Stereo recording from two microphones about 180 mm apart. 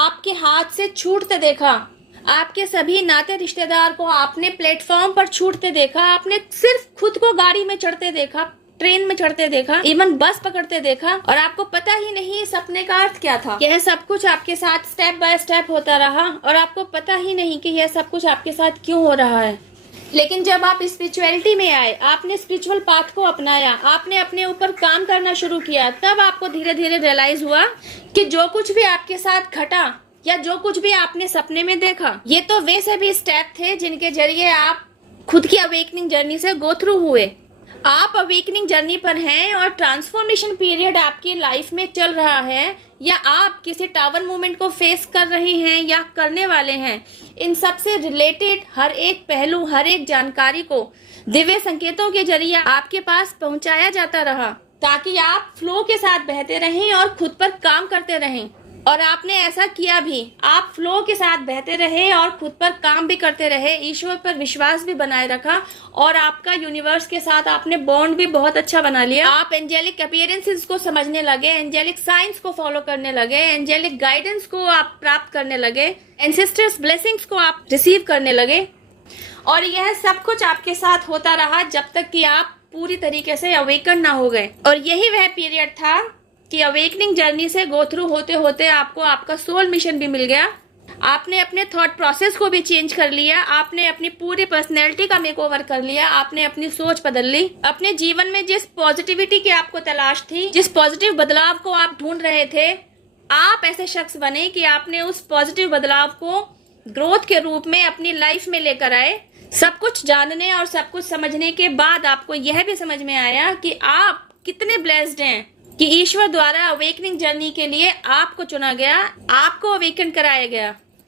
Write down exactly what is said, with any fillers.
आपके हाथ से छूटते देखा, आपके सभी नाते रिश्तेदार को आपने प्लेटफॉर्म पर छूटते देखा, आपने सिर्फ खुद को गाड़ी में चढ़ते देखा, ट्रेन में चढ़ते देखा, इवन बस पकड़ते देखा, और आपको पता ही नहीं सपने का अर्थ क्या था। यह सब कुछ आपके साथ स्टेप बाय स्टेप होता रहा और आपको पता ही नहीं कि यह सब कुछ आपके साथ क्यों हो रहा है। लेकिन जब आप स्पिरिचुअलिटी में आए, आपने स्पिरिचुअल पाथ को अपनाया, आपने अपने ऊपर काम करना शुरू किया, तब आपको धीरे धीरे रियलाइज हुआ कि जो कुछ भी आपके साथ घटा या जो कुछ भी आपने सपने में देखा, ये तो वे सभी स्टेप थे जिनके जरिए आप खुद की अवेकनिंग जर्नी से गो थ्रू हुए। आप अवेकनिंग जर्नी पर हैं और ट्रांसफॉर्मेशन पीरियड आपकी लाइफ में चल रहा है, या आप किसी टावर मूवमेंट को फेस कर रहे हैं या करने वाले हैं। इन सब से रिलेटेड हर एक पहलू, हर एक जानकारी को दिव्य संकेतों के जरिए आपके पास पहुंचाया जाता रहा, ताकि आप फ्लो के साथ बहते रहें और खुद पर काम करते रहें। और आपने ऐसा किया भी, आप फ्लो के साथ बहते रहे और खुद पर काम भी करते रहे, ईश्वर पर विश्वास भी बनाए रखा, और आपका यूनिवर्स के साथ आपने बॉन्ड भी बहुत अच्छा बना लिया। आप एंजेलिक अपीयरेंसेस को समझने लगे, एंजेलिक साइंस को फॉलो करने लगे, एंजेलिक गाइडेंस को आप प्राप्त करने लगे, एंसेस्टर्स ब्लेसिंग्स को आप रिसीव करने लगे, और यह सब कुछ आपके साथ होता रहा जब तक कि आप पूरी तरीके से अवेकन ना हो गए। और यही वह पीरियड था कि अवेकनिंग जर्नी से गो थ्रू होते होते आपको आपका सोल मिशन भी मिल गया। आपने अपने थॉट प्रोसेस को भी चेंज कर लिया, आपने अपनी पूरी पर्सनैलिटी का मेकओवर कर लिया, आपने अपनी सोच बदल ली। अपने जीवन में जिस पॉजिटिविटी की आपको तलाश थी, जिस पॉजिटिव बदलाव को आप ढूंढ रहे थे, आप ऐसे शख्स बने कि आपने उस पॉजिटिव बदलाव को ग्रोथ के रूप में अपनी लाइफ में लेकर आए। सब कुछ जानने और सब कुछ समझने के बाद आपको यह भी समझ में आया कि आप कितने ब्लेस्ड हैं कि ईश्वर द्वारा अवेकनिंग जर्नी के लिए आपको चुना गया, आपको अवेकन कराया गया।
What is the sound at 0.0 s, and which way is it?
A woman's voice, 25° left (ahead or behind).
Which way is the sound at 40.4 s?
30° left (ahead or behind).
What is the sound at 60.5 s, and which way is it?
A woman's voice, 25° left (ahead or behind).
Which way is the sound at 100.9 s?
30° left (ahead or behind).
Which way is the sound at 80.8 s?
15° left (ahead or behind).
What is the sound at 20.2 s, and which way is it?
A woman's voice, 15° left (ahead or behind).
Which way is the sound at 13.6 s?
30° left (ahead or behind).